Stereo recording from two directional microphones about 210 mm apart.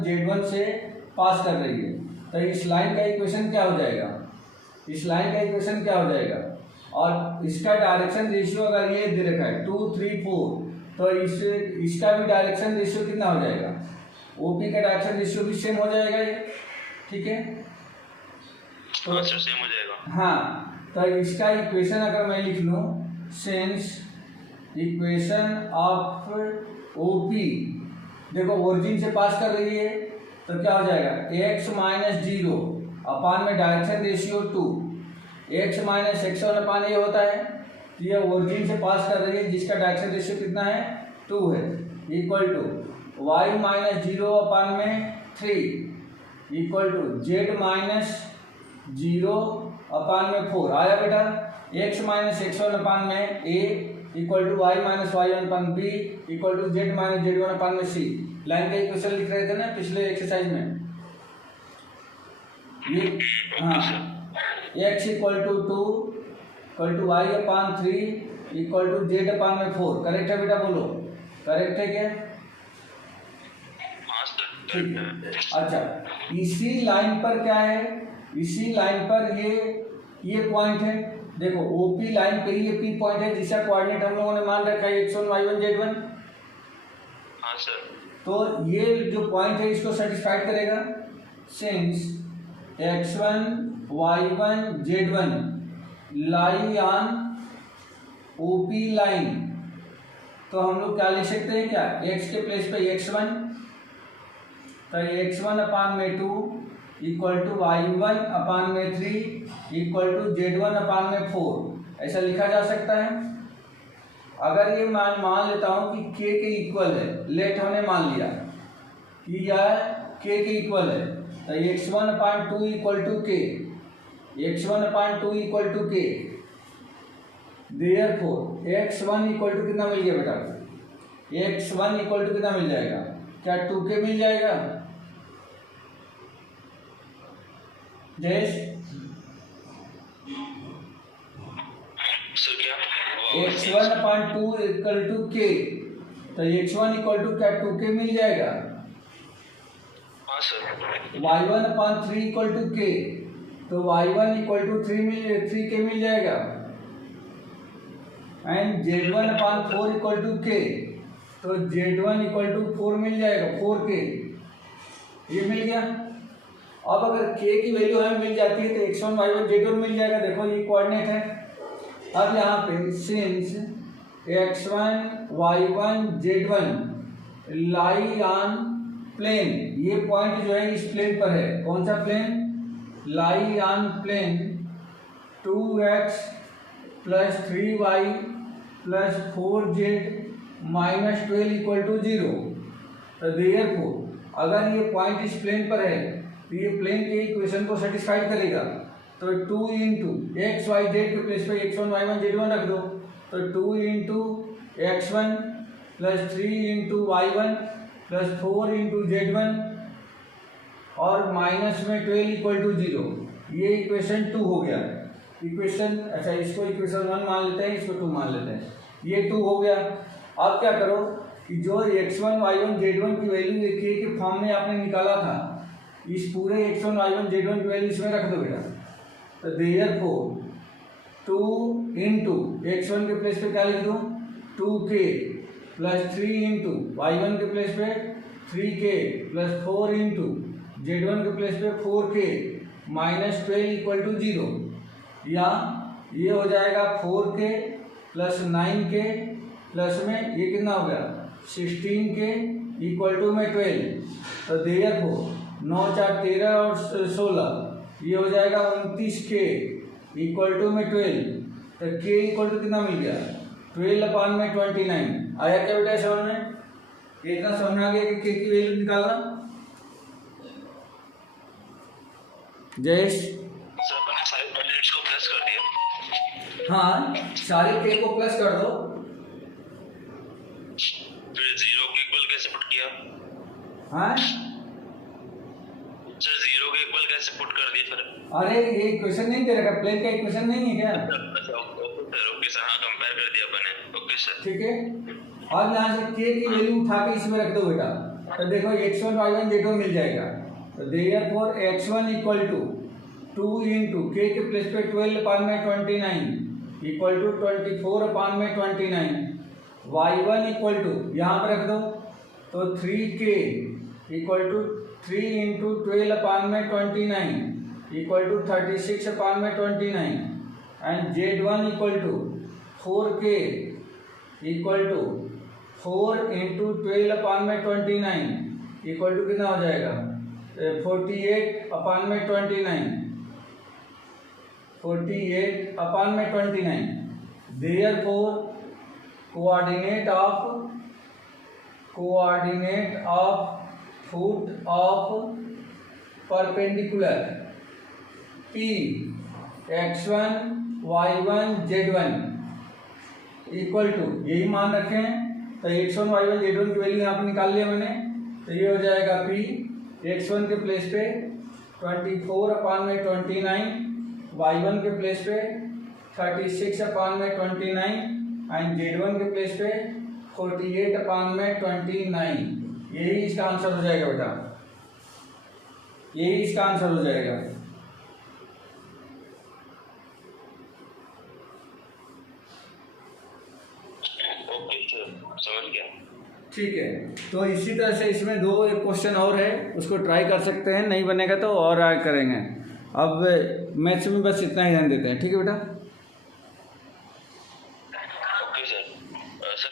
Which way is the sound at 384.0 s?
55° left (ahead or behind).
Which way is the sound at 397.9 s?
50° left (ahead or behind).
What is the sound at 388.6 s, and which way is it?
Speech, 50° left (ahead or behind).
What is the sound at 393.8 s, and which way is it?
A man's voice, 25° left (ahead or behind).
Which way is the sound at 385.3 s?
55° left (ahead or behind).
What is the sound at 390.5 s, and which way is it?
A man's voice, 15° left (ahead or behind).